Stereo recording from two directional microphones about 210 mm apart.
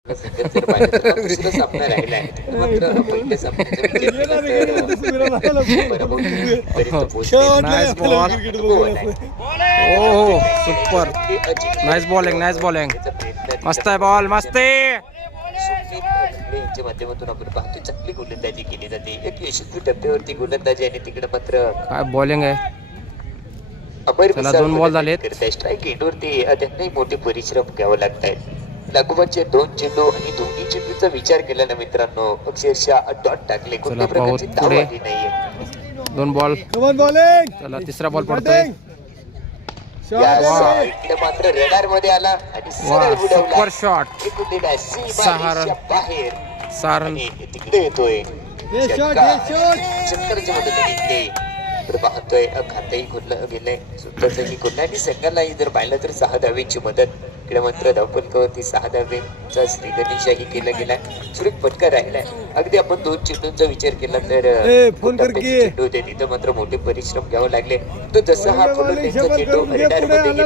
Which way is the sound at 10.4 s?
45° left (ahead or behind).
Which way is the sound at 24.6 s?
5° right (ahead or behind).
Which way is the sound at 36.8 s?
50° right (ahead or behind).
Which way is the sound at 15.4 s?
45° left (ahead or behind).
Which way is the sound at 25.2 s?
50° left (ahead or behind).